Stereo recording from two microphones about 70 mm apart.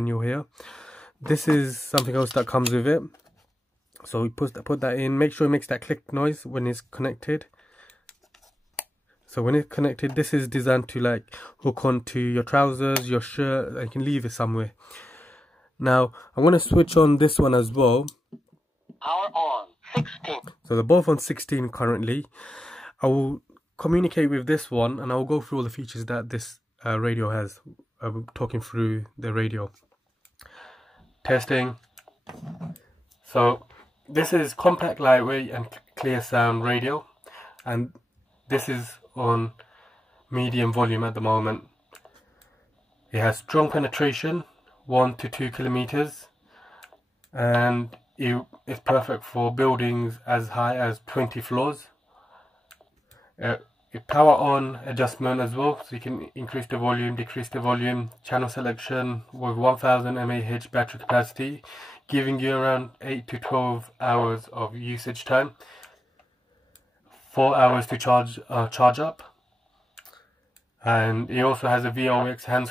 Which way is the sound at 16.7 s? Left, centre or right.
Left.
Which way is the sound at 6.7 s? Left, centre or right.
Centre.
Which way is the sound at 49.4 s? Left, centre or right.
Centre.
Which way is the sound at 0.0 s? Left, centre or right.
Left.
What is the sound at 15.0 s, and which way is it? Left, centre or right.
Gasp, left.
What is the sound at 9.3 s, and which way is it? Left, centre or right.
Speech, left.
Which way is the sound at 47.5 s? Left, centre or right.
Centre.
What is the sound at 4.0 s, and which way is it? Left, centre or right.
Speech, left.